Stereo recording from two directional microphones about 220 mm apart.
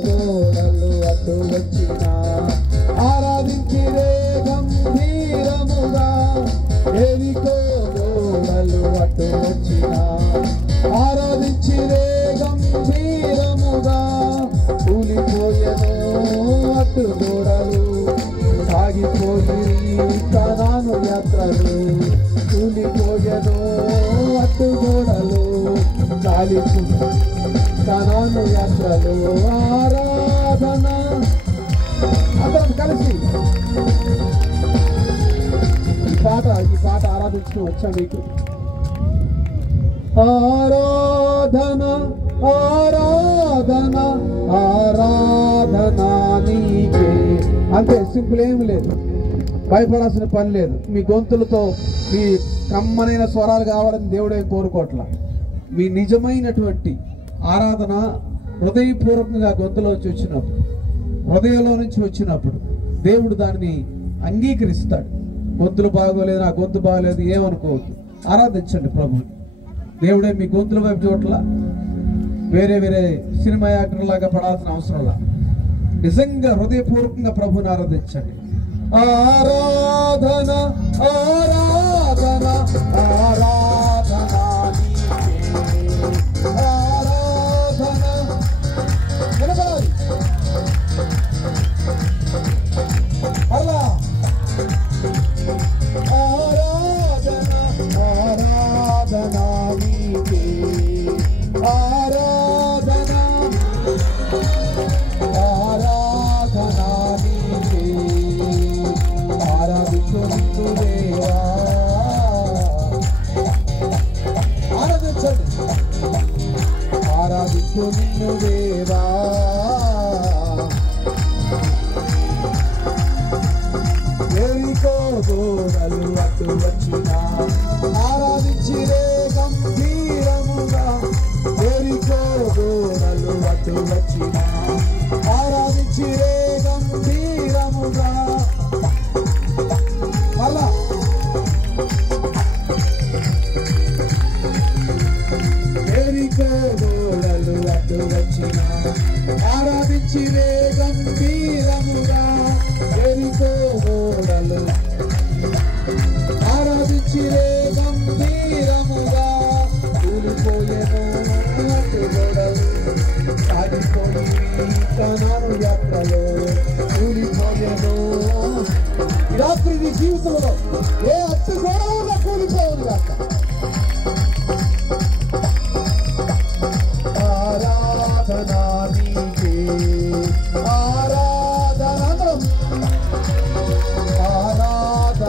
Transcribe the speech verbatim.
అటు వచ్చిన ఆరాధించిరే గంభీరముగా ఎరికో గోడలు అటు వచ్చిన ఆరాధించిరే గంభీరముగా కూలిపోయెను అటు గోడలు సాగిపోయి కనాను యాత్రలు కూలిపోయెను అటు గోడలు సాగిపోయి కనాను యాత్రలు ఆరాధన అందరం కలిసి ఈ పాట ఈ పాట ఆరాధించు వచ్చా మీకు ఆరాధన ఆరాధన ఆరాధన నీకే అంతే సింపుల్ ఏమి లేదు భయపడాల్సిన పని లేదు మీ గొంతులతో మీ కమ్మనైన స్వరాలు కావాలని దేవుడే కోరుకోవట్లా మీ నిజమైనటువంటి ఆరాధన హృదయపూర్వకంగా గొంతులో నుంచి వచ్చినప్పుడు హృదయంలో నుంచి వచ్చినప్పుడు దేవుడు దాన్ని అంగీకరిస్తాడు గొంతులు బాగోలేదు నా గొంతు బాగోలేదు ఏమనుకోవద్దు ఆరాధించండి ప్రభుని దేవుడే మీ గొంతుల వైపు చోట్ల వేరే వేరే సినిమా యాక్టర్ లాగా పడాల్సిన అవసరంలా నిజంగా హృదయపూర్వకంగా ప్రభుని ఆరాధించండి ఆరాధన ఆరాధన ఆరాధన ఆరాధన నిలబడాలి అలా ఆరాధన ఆరాధన నీకే ఆరాధన ఆరాధన నీకే ఆరాధించు దేవా ఆరాధించండి ఆరాధించు నిన్ను దేవా ఎరికో గోడలు అటు వచ్చిన ఆరాధించిరే గంభీరముగా ఎరికో గోడలు అటు వచ్చిన ఆరాధించిరే గంభీరముగా అలా ఎరికో గోడలు అటు వచ్చిన ఆరాధించిరే గంభీరముగా ఎరికో గోడలు ఆరాధించిరే గంభీరముగా కూలిపోయెను అటు గోడలు సాగిపోయి కనాను యాత్రలో కూలిపోయెను ఈ రాత్రి నీ జీవితంలో ఏ అట్టు గోడలుగా కూలిపోవును కాక ఆరాధన నీకే ఆరాధన ఆరాధన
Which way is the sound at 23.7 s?
20° left (ahead or behind).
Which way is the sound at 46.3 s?
20° left (ahead or behind).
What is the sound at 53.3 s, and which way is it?
A man's voice, 20° left (ahead or behind).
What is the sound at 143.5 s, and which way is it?
Music, 50° right (ahead or behind).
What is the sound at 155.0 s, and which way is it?
Music, 50° right (ahead or behind).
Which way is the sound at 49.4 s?
40° left (ahead or behind).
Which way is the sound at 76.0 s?
50° right (ahead or behind).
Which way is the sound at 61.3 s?
50° right (ahead or behind).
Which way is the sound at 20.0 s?
25° left (ahead or behind).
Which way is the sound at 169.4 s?
30° right (ahead or behind).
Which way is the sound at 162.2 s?
50° right (ahead or behind).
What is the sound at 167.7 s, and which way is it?
Music, 25° right (ahead or behind).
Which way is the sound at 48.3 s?
20° left (ahead or behind).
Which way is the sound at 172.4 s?
20° left (ahead or behind).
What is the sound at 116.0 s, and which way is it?
Music, 25° left (ahead or behind).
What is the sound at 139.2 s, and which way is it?
Music, 10° left (ahead or behind).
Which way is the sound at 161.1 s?
50° right (ahead or behind).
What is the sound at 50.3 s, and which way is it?
A man's voice, 20° left (ahead or behind).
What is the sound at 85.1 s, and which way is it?
Music, 15° left (ahead or behind).